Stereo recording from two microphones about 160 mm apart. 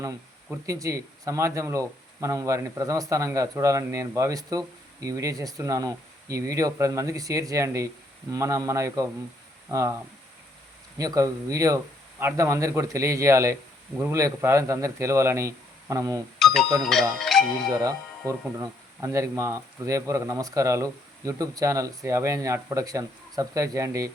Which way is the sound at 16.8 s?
Centre (ahead or behind).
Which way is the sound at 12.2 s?
15° right (ahead or behind).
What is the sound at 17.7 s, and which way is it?
Speech, 20° right (ahead or behind).